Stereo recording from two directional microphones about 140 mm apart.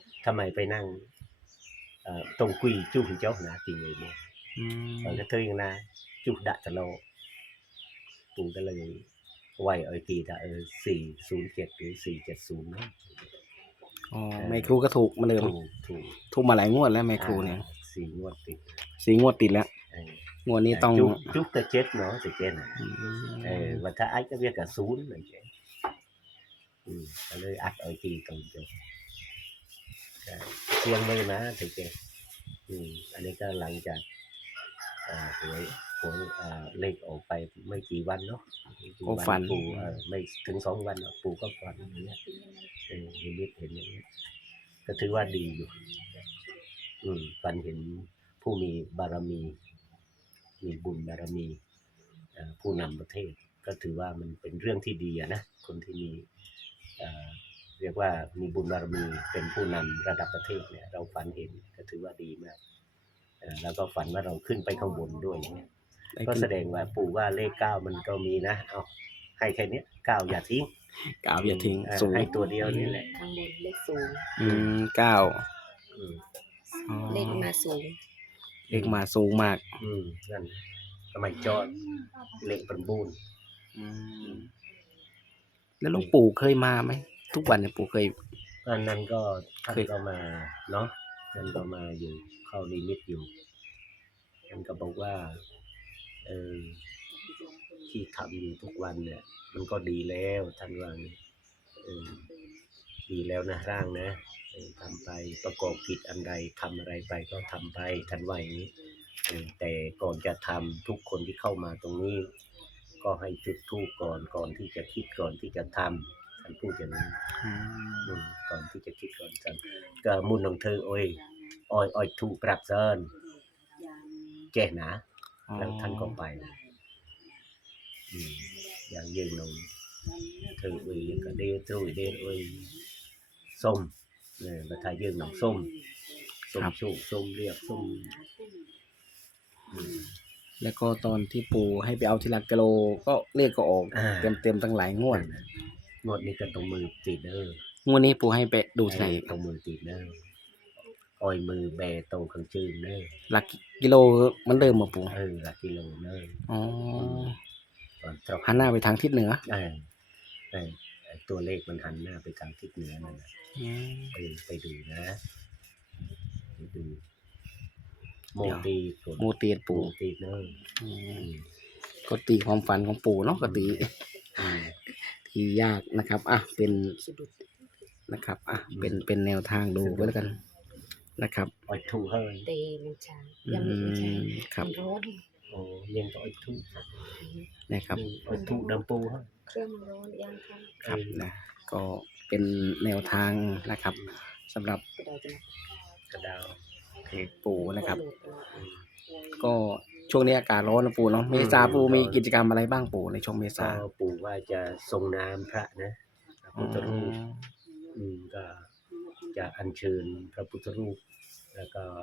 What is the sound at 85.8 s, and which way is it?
Speech, 15° left (ahead or behind).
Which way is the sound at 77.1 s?
90° right.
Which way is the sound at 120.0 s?
5° left (ahead or behind).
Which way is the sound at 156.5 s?
25° left (ahead or behind).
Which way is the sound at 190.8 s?
15° left (ahead or behind).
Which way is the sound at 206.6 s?
15° left (ahead or behind).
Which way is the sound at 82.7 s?
5° left (ahead or behind).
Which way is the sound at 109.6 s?
10° left (ahead or behind).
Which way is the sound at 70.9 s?
30° left (ahead or behind).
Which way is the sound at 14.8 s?
40° left (ahead or behind).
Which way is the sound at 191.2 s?
25° left (ahead or behind).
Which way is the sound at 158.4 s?
25° left (ahead or behind).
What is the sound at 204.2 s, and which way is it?
Speech, centre (ahead or behind).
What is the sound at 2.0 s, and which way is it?
Speech, 10° left (ahead or behind).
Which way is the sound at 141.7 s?
30° left (ahead or behind).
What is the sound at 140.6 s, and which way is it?
Speech, 30° left (ahead or behind).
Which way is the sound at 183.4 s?
5° left (ahead or behind).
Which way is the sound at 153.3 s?
30° left (ahead or behind).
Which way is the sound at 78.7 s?
15° left (ahead or behind).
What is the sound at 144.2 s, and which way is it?
Speech, 30° left (ahead or behind).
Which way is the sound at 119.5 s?
25° left (ahead or behind).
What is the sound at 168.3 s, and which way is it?
Speech, 5° left (ahead or behind).